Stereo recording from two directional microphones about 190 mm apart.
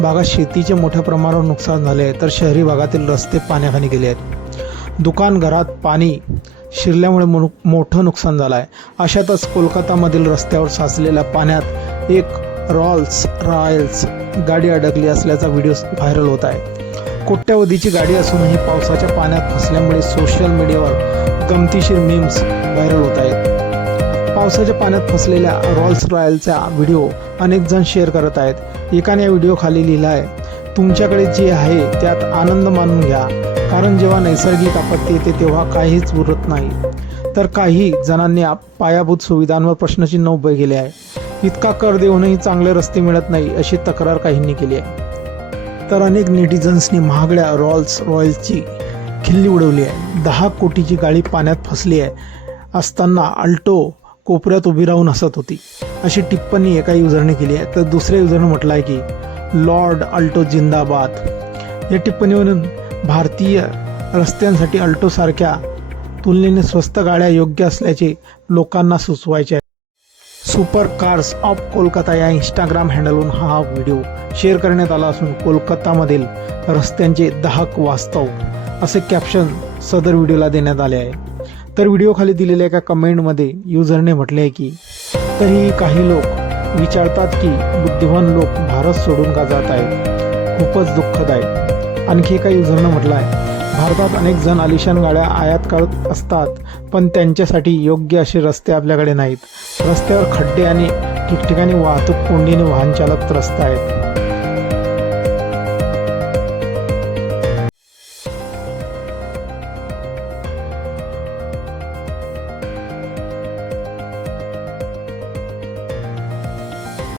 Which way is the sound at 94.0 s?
35° right (ahead or behind).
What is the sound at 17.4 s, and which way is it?
A man's voice, 45° right (ahead or behind).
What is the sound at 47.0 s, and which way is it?
Speech, 40° right (ahead or behind).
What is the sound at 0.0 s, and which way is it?
A man's voice, 45° right (ahead or behind).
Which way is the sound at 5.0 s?
40° right (ahead or behind).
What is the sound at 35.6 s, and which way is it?
Speech, 40° right (ahead or behind).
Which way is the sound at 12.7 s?
45° right (ahead or behind).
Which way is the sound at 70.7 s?
45° right (ahead or behind).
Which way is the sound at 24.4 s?
45° right (ahead or behind).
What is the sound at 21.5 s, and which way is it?
A man's voice, 45° right (ahead or behind).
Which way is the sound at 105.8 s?
Centre (ahead or behind).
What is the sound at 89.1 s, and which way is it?
Speech, 30° right (ahead or behind).